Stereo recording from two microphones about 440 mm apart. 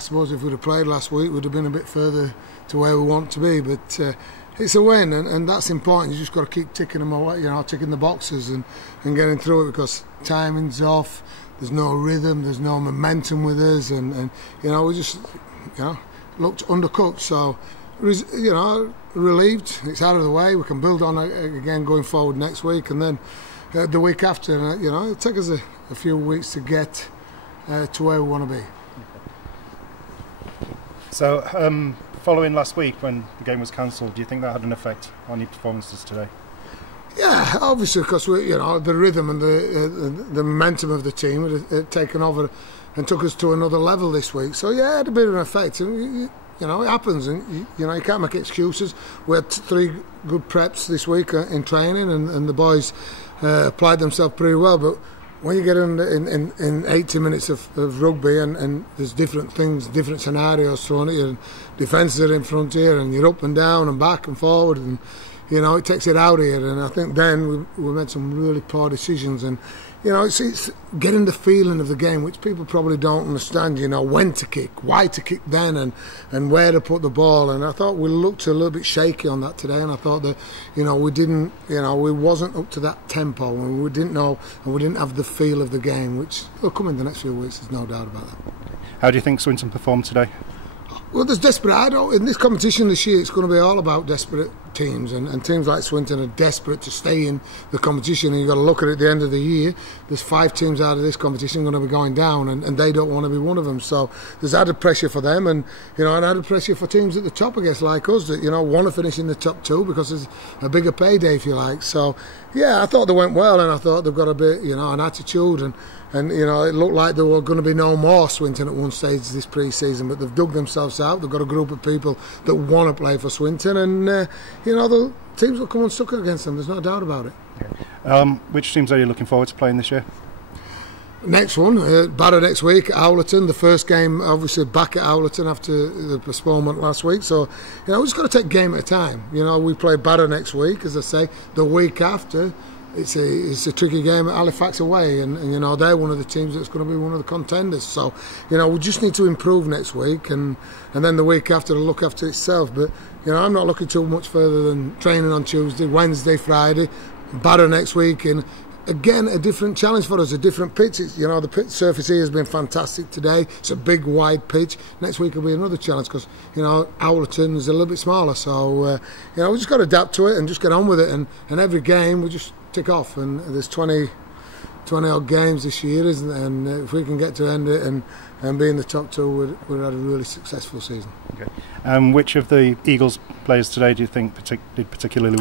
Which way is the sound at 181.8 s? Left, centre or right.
Right.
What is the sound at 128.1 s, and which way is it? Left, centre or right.
Speech, right.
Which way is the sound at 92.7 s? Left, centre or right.
Right.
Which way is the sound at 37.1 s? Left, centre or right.
Right.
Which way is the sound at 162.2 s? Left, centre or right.
Right.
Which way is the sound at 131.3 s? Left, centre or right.
Right.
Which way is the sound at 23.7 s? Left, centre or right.
Right.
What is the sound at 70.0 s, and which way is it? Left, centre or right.
Speech, right.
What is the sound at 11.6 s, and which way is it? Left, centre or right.
Speech, right.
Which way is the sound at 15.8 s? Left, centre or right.
Right.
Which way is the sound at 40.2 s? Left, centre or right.
Right.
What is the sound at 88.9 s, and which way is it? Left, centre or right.
Speech, right.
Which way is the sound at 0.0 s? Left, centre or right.
Right.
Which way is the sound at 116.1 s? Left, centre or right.
Right.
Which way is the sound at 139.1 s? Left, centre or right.
Right.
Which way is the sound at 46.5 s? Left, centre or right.
Right.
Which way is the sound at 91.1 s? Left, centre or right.
Right.